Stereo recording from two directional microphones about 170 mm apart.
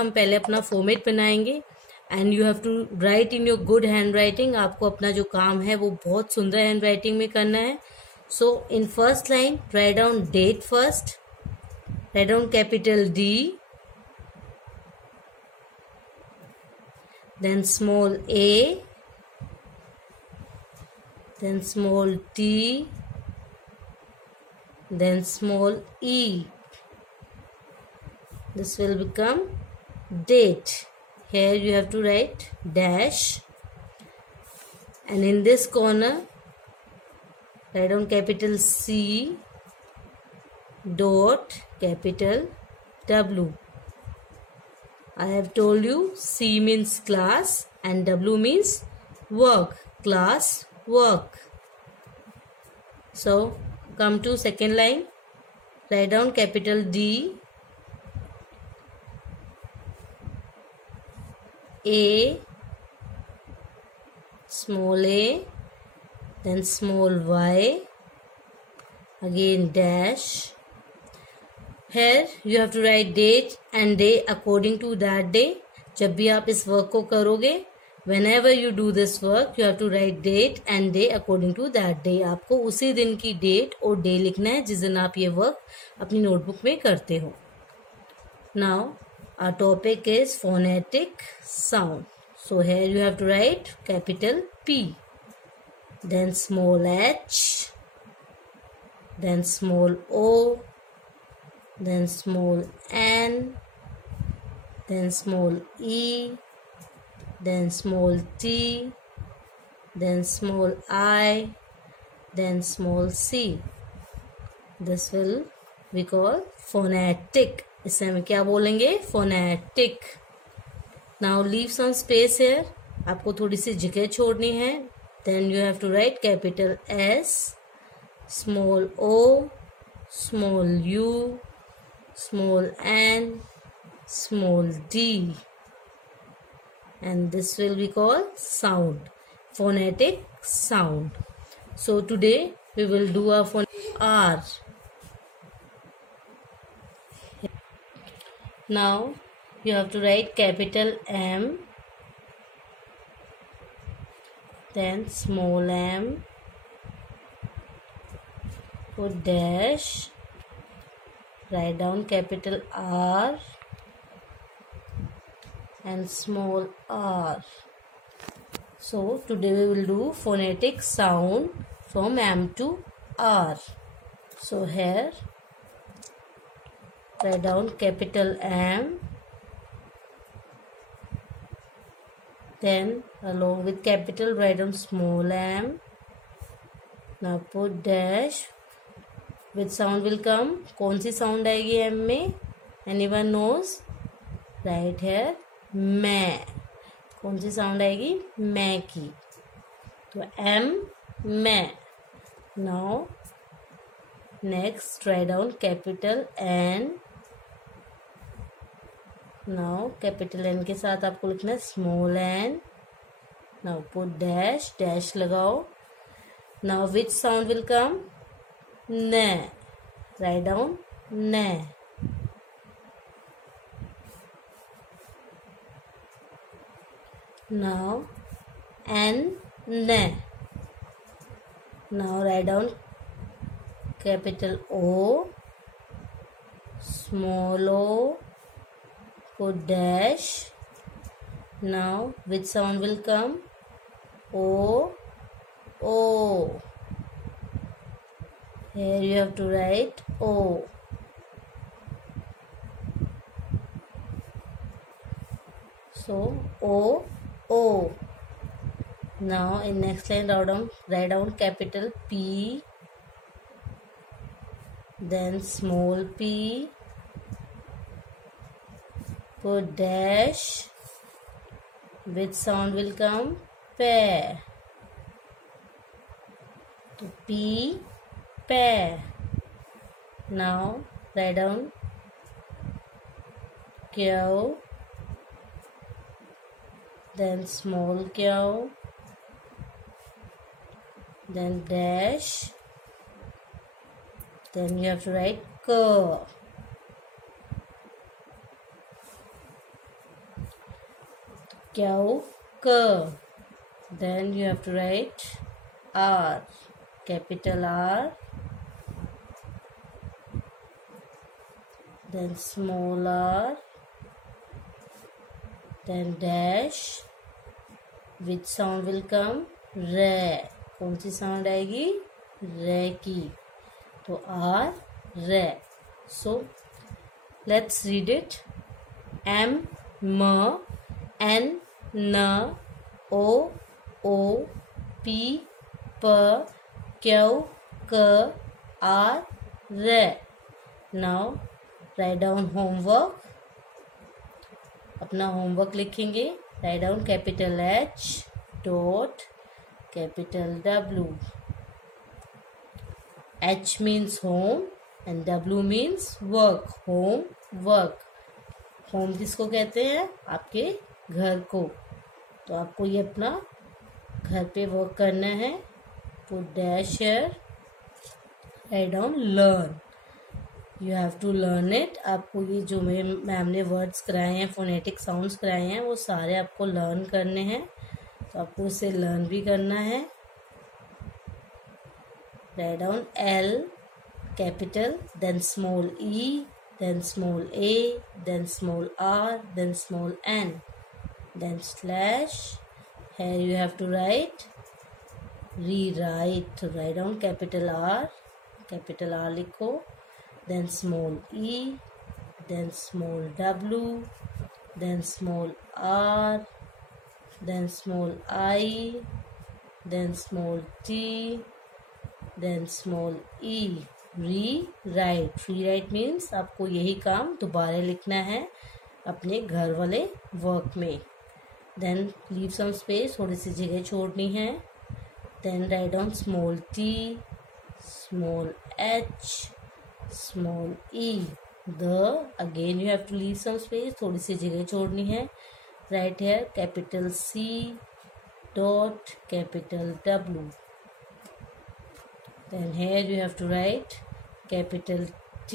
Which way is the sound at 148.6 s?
60° left (ahead or behind).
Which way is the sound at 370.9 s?
40° left (ahead or behind).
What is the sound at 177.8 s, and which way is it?
Speech, 50° left (ahead or behind).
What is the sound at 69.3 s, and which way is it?
A woman's voice, 60° left (ahead or behind).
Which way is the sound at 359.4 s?
35° left (ahead or behind).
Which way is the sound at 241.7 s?
50° left (ahead or behind).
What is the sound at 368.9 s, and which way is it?
A woman's voice, 40° left (ahead or behind).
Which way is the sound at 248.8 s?
45° left (ahead or behind).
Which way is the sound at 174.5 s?
40° left (ahead or behind).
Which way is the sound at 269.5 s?
45° left (ahead or behind).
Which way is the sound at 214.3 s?
45° left (ahead or behind).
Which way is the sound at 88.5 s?
65° left (ahead or behind).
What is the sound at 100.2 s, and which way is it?
Speech, 60° left (ahead or behind).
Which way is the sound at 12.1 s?
55° left (ahead or behind).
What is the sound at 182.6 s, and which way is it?
A woman's voice, 50° left (ahead or behind).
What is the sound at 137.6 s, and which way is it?
A woman's voice, 55° left (ahead or behind).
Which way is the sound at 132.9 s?
60° left (ahead or behind).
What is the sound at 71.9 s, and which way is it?
Speech, 55° left (ahead or behind).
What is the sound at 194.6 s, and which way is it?
A woman's voice, 45° left (ahead or behind).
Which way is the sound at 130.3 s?
60° left (ahead or behind).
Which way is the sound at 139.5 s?
55° left (ahead or behind).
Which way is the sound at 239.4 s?
45° left (ahead or behind).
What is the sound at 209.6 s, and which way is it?
A woman's voice, 45° left (ahead or behind).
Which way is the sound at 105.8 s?
55° left (ahead or behind).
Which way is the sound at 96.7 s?
60° left (ahead or behind).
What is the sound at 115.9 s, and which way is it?
Speech, 55° left (ahead or behind).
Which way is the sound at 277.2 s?
40° left (ahead or behind).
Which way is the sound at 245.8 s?
50° left (ahead or behind).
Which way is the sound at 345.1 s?
40° left (ahead or behind).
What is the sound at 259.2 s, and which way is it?
A woman's voice, 45° left (ahead or behind).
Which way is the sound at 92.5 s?
60° left (ahead or behind).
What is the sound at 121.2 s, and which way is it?
A woman's voice, 55° left (ahead or behind).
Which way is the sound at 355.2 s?
40° left (ahead or behind).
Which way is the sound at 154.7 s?
55° left (ahead or behind).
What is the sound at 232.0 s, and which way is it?
A woman's voice, 45° left (ahead or behind).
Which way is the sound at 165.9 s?
50° left (ahead or behind).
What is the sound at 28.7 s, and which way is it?
A woman's voice, 60° left (ahead or behind).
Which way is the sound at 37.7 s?
55° left (ahead or behind).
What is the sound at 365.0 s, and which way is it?
A woman's voice, 40° left (ahead or behind).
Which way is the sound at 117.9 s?
55° left (ahead or behind).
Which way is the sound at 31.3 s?
55° left (ahead or behind).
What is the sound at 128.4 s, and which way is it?
A woman's voice, 60° left (ahead or behind).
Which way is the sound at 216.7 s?
45° left (ahead or behind).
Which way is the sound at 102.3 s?
65° left (ahead or behind).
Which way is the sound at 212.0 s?
45° left (ahead or behind).